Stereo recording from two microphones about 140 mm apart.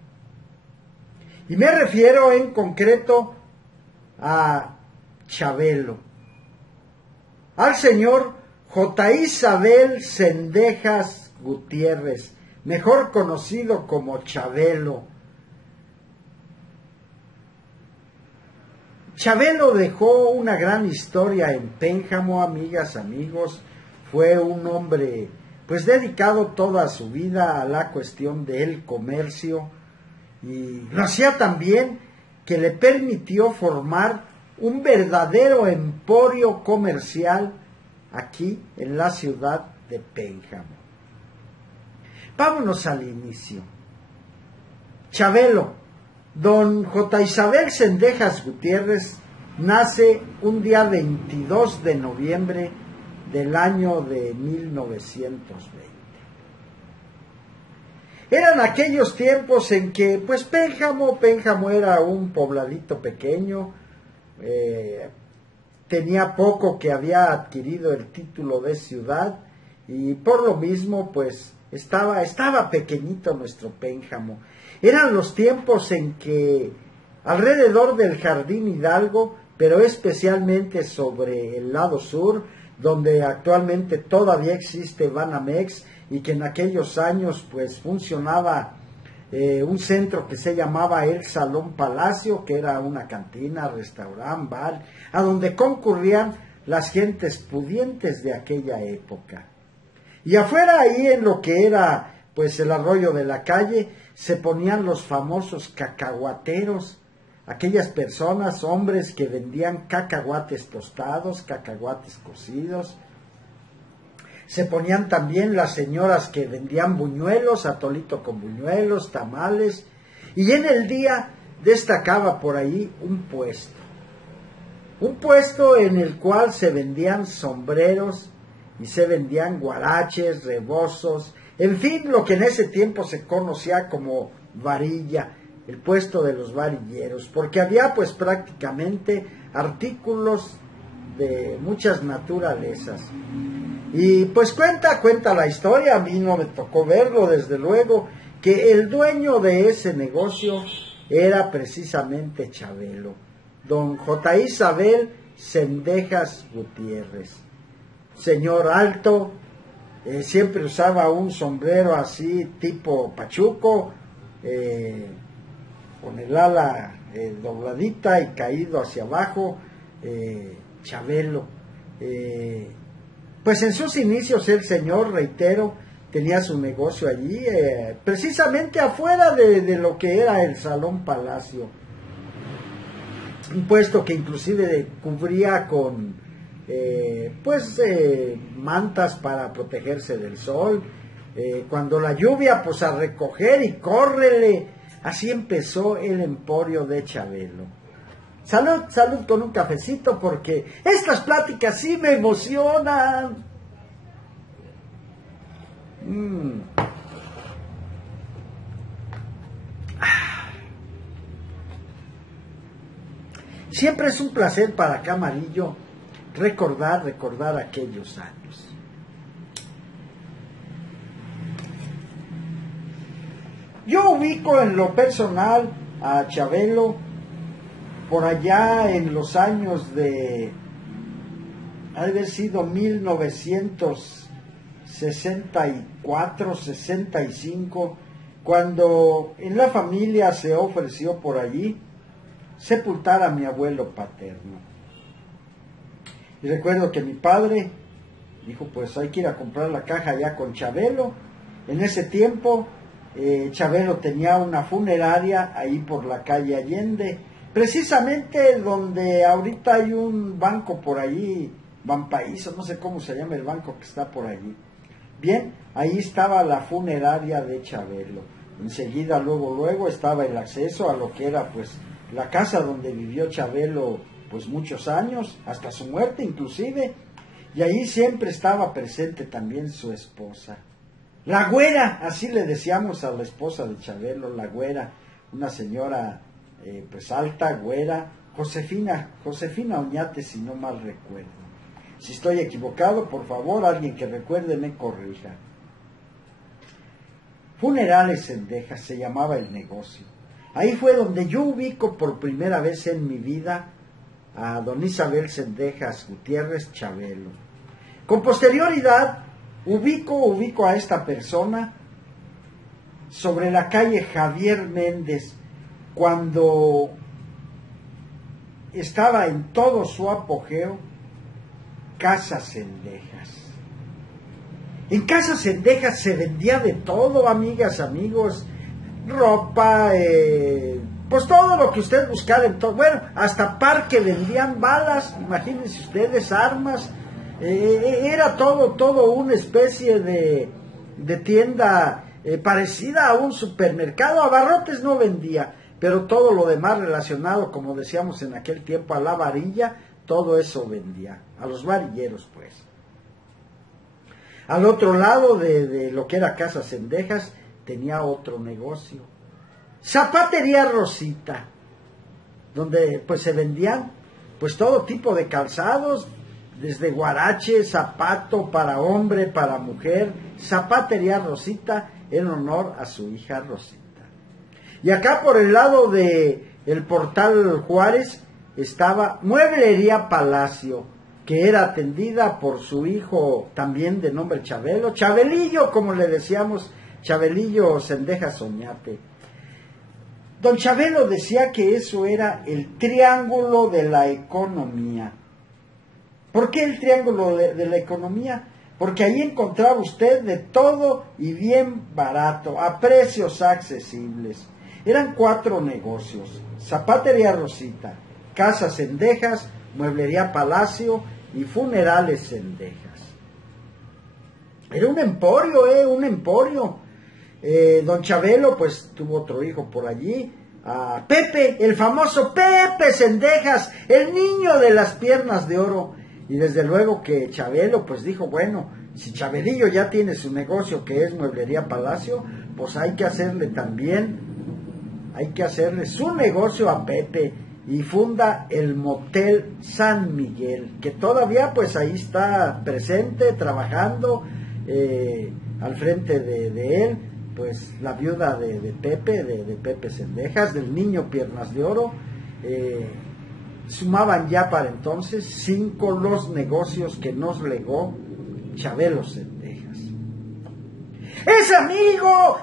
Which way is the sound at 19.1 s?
5° right (ahead or behind).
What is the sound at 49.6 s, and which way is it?
Speech, 15° right (ahead or behind).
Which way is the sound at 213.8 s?
10° right (ahead or behind).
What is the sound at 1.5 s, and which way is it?
Speech, 10° right (ahead or behind).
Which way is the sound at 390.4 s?
5° right (ahead or behind).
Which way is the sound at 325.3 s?
Centre (ahead or behind).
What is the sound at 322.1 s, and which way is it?
Speech, centre (ahead or behind).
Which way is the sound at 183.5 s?
Centre (ahead or behind).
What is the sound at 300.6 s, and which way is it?
Speech, centre (ahead or behind).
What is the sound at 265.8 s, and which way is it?
A man's voice, centre (ahead or behind).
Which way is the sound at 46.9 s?
5° right (ahead or behind).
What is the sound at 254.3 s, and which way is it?
A man's voice, centre (ahead or behind).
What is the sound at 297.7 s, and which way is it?
Speech, centre (ahead or behind).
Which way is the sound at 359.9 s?
10° right (ahead or behind).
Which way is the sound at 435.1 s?
5° right (ahead or behind).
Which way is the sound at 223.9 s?
5° right (ahead or behind).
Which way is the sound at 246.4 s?
5° right (ahead or behind).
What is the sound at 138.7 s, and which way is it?
Speech, centre (ahead or behind).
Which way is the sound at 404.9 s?
Centre (ahead or behind).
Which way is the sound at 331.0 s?
10° right (ahead or behind).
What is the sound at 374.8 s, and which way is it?
A man's voice, 10° right (ahead or behind).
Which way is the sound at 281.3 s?
Centre (ahead or behind).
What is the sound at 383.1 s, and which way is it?
A man's voice, centre (ahead or behind).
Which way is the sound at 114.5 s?
5° right (ahead or behind).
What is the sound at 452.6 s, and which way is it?
Speech, 10° right (ahead or behind).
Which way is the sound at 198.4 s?
15° right (ahead or behind).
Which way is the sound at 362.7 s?
10° right (ahead or behind).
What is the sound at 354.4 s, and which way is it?
Speech, centre (ahead or behind).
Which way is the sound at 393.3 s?
Centre (ahead or behind).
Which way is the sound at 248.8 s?
Centre (ahead or behind).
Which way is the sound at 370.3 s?
5° right (ahead or behind).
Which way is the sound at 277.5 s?
Centre (ahead or behind).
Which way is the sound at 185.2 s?
5° right (ahead or behind).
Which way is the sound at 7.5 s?
5° right (ahead or behind).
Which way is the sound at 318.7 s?
5° right (ahead or behind).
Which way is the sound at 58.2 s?
Centre (ahead or behind).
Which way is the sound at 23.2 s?
5° right (ahead or behind).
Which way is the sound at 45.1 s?
5° right (ahead or behind).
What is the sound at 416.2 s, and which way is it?
Speech, centre (ahead or behind).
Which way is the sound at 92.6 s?
5° right (ahead or behind).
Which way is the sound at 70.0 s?
Centre (ahead or behind).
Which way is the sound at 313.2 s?
Centre (ahead or behind).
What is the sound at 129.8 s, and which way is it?
Speech, 15° right (ahead or behind).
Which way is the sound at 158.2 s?
10° right (ahead or behind).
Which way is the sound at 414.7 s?
5° right (ahead or behind).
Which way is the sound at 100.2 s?
5° right (ahead or behind).